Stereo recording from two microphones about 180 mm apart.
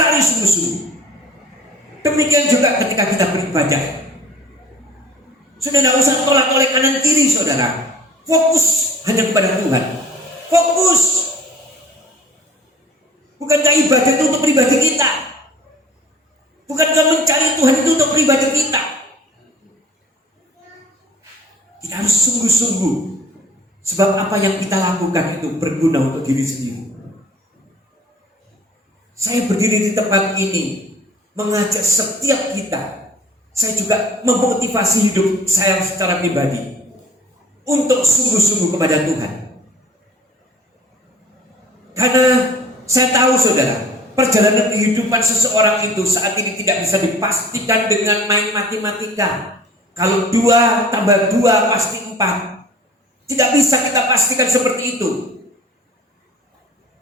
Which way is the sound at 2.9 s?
20° right (ahead or behind).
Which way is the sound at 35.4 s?
20° right (ahead or behind).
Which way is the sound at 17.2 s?
15° right (ahead or behind).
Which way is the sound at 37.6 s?
15° right (ahead or behind).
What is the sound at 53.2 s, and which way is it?
Speech, 15° right (ahead or behind).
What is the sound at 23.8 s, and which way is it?
A man's voice, 20° right (ahead or behind).